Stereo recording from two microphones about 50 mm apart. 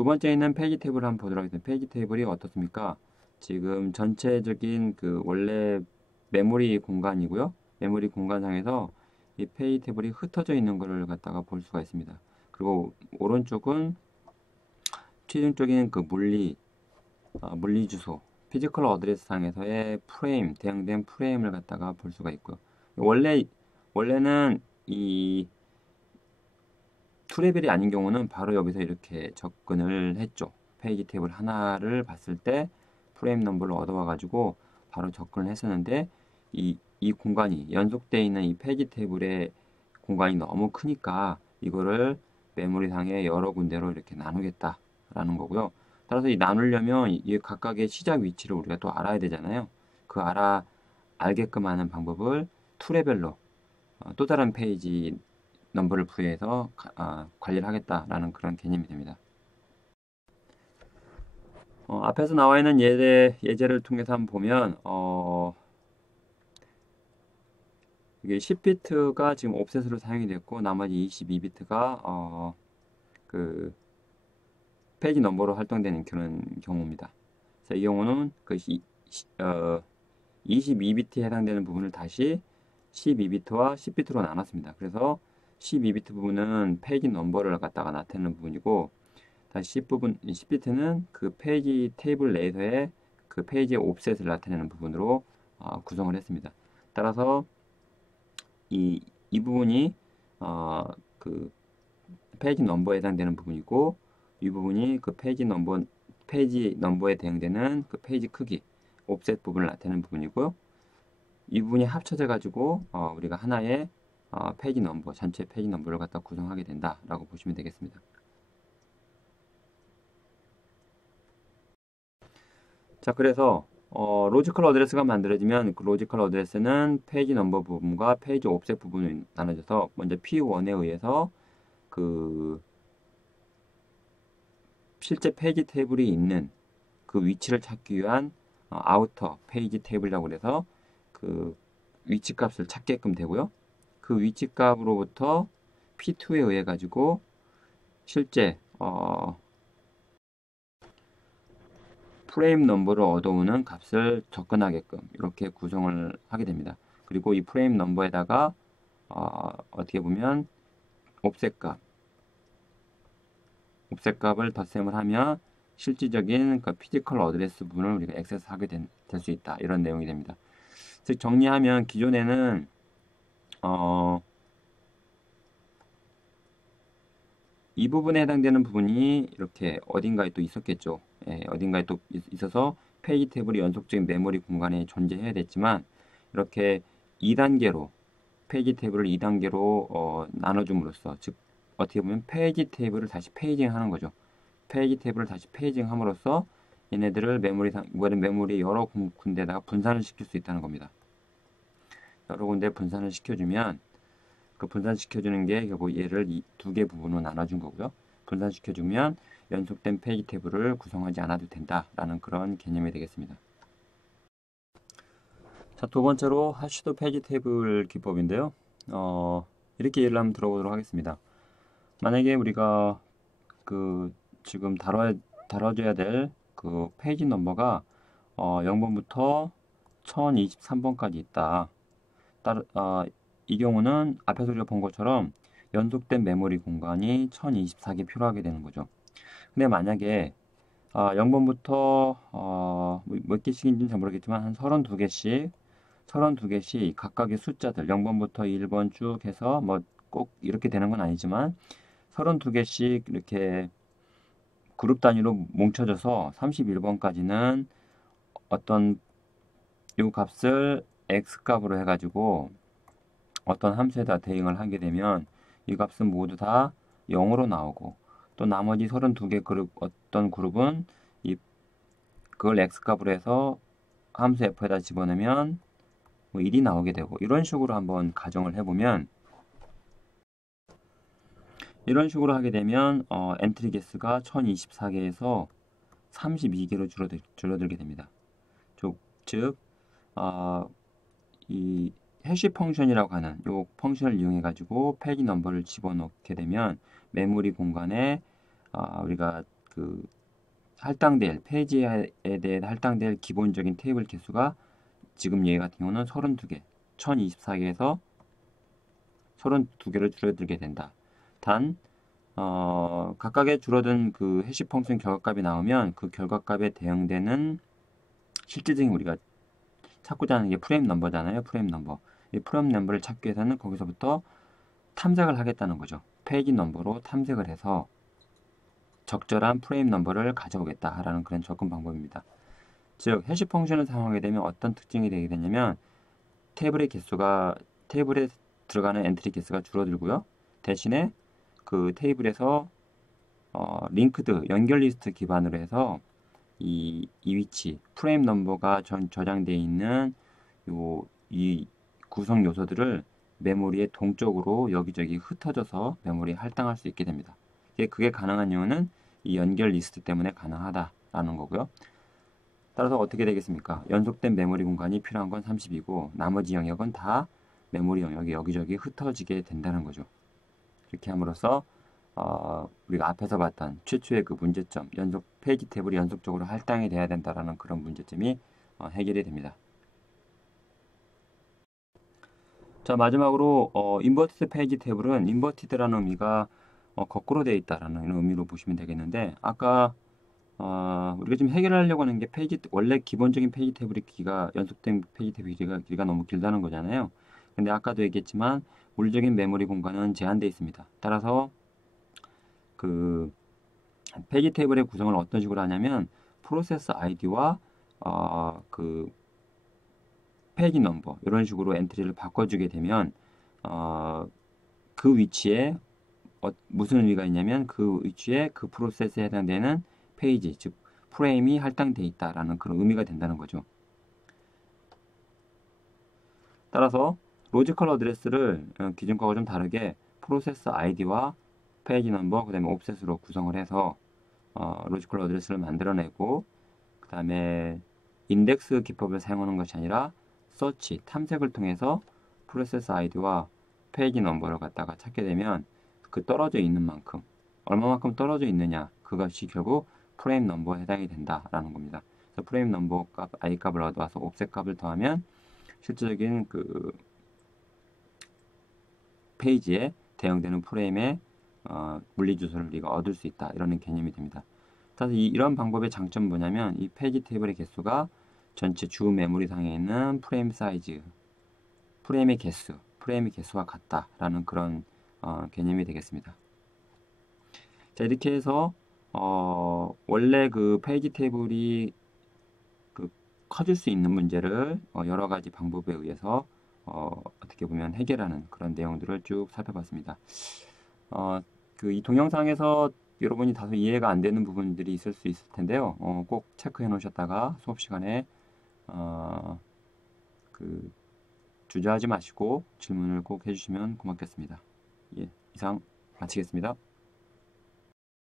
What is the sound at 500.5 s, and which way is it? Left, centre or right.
Clicking, right.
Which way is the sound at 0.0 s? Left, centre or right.
Centre.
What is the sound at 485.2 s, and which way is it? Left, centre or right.
Speech, centre.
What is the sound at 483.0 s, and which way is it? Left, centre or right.
Speech, centre.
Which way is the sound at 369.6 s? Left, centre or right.
Centre.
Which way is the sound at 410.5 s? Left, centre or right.
Centre.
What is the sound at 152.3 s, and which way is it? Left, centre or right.
Speech, centre.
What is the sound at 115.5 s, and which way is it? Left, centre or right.
Speech, centre.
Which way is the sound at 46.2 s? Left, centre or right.
Centre.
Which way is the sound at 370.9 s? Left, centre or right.
Centre.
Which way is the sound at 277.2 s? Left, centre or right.
Centre.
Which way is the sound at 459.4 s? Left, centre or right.
Centre.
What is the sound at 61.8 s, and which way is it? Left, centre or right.
Speech, centre.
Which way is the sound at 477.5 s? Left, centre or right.
Centre.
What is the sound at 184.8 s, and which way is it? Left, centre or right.
Speech, centre.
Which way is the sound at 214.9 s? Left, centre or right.
Centre.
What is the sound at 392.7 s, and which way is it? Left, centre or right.
Speech, centre.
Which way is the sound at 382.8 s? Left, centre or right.
Centre.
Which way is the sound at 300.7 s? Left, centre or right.
Centre.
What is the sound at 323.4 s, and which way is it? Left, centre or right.
Speech, centre.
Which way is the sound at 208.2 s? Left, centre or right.
Centre.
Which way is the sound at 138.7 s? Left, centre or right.
Centre.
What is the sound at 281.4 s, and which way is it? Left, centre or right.
Speech, centre.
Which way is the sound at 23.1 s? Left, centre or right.
Centre.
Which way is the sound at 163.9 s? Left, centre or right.
Centre.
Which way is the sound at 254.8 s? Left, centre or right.
Centre.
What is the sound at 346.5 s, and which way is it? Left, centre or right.
Speech, centre.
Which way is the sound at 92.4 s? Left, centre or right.
Centre.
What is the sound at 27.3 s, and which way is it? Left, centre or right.
Speech, centre.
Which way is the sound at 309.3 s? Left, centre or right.
Centre.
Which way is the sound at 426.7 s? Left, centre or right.
Centre.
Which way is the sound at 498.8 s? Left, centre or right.
Right.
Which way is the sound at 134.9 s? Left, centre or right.
Centre.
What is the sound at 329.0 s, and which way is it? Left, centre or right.
Speech, centre.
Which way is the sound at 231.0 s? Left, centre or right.
Centre.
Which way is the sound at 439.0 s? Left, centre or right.
Centre.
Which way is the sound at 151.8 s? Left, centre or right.
Right.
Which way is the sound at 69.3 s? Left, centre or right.
Centre.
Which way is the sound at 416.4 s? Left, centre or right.
Centre.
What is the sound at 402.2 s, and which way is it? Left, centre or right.
Chewing, centre.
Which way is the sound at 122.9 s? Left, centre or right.
Centre.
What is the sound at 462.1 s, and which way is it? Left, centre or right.
Speech, centre.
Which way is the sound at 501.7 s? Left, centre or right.
Centre.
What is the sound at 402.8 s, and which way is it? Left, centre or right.
Speech, centre.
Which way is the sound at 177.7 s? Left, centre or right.
Centre.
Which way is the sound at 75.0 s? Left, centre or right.
Centre.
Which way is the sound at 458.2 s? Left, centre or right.
Centre.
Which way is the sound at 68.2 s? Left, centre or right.
Centre.